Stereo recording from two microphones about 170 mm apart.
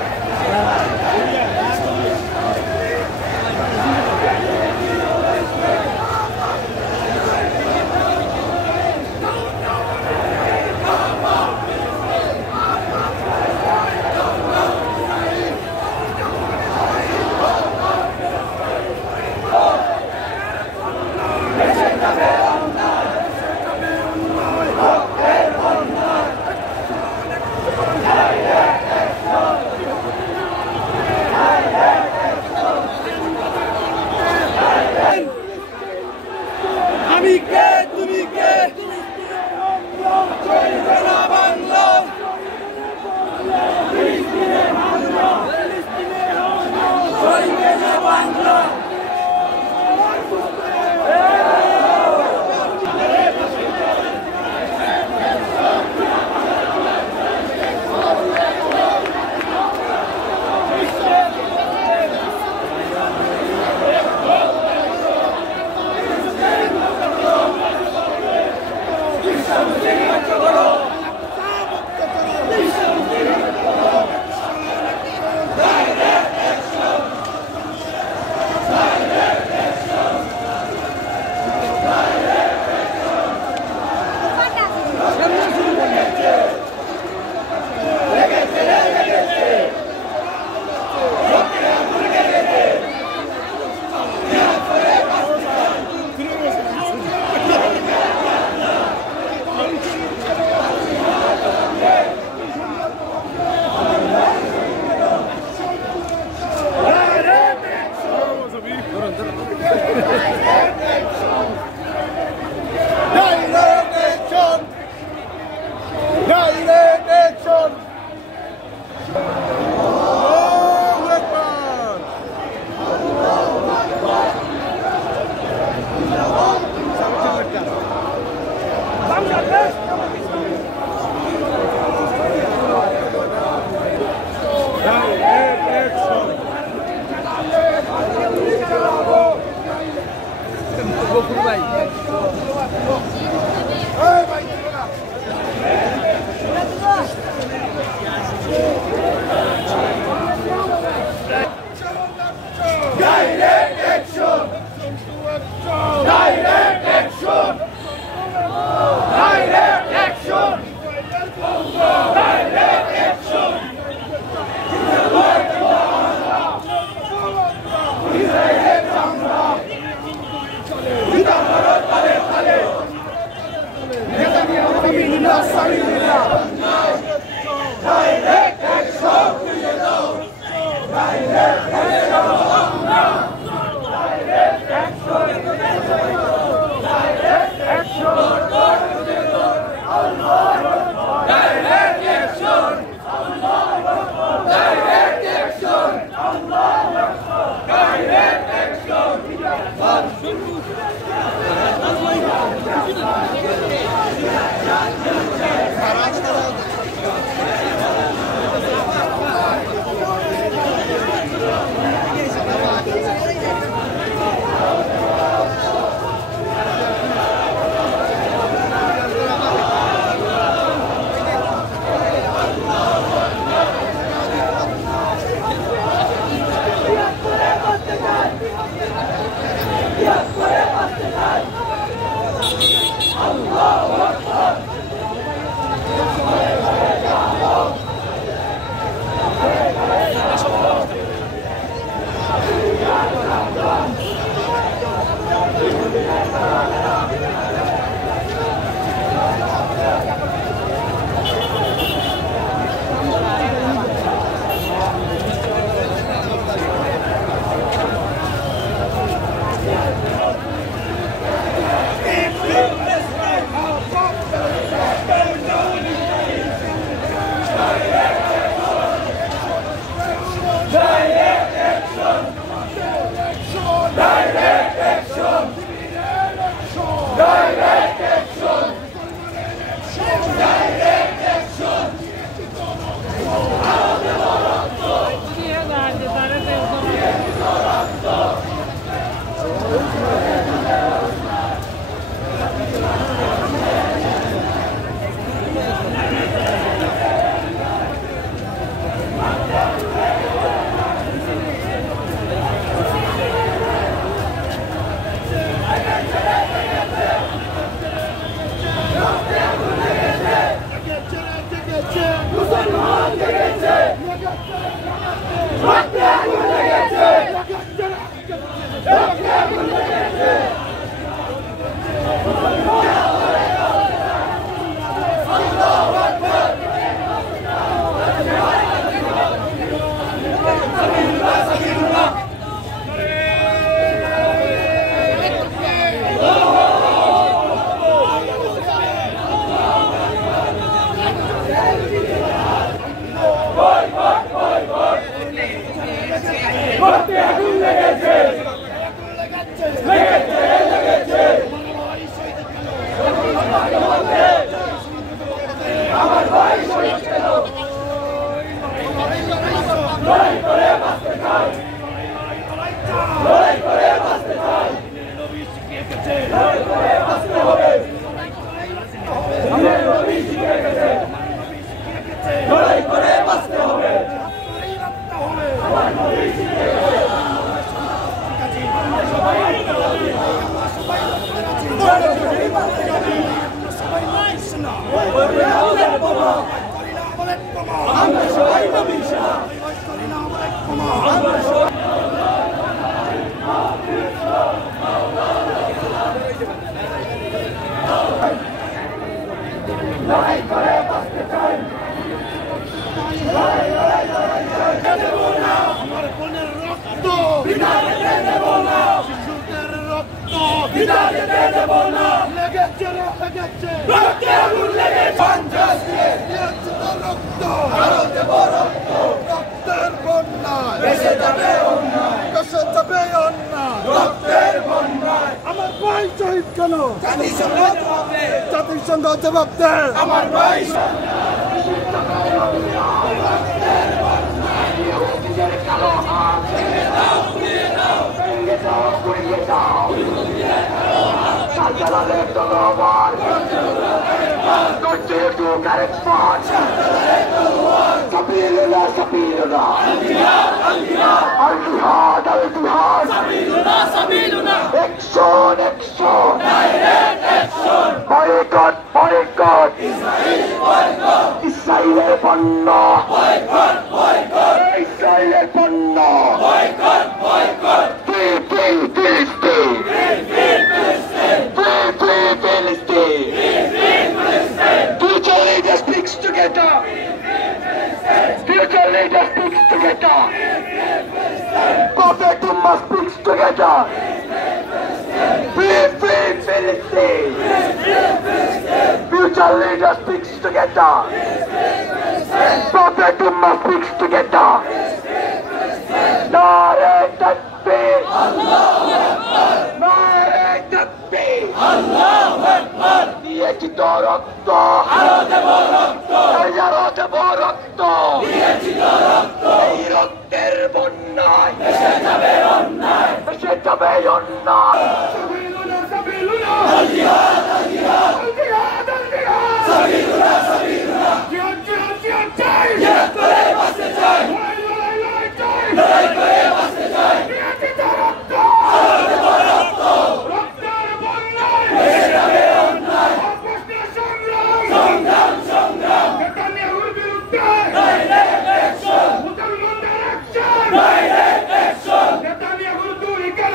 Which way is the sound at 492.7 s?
Centre (ahead or behind).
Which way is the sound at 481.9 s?
25° right (ahead or behind).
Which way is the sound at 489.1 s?
10° left (ahead or behind).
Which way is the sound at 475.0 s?
40° right (ahead or behind).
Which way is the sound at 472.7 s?
35° right (ahead or behind).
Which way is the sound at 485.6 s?
Centre (ahead or behind).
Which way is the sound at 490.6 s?
5° right (ahead or behind).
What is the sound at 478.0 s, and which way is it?
Battle cry, 65° right (ahead or behind).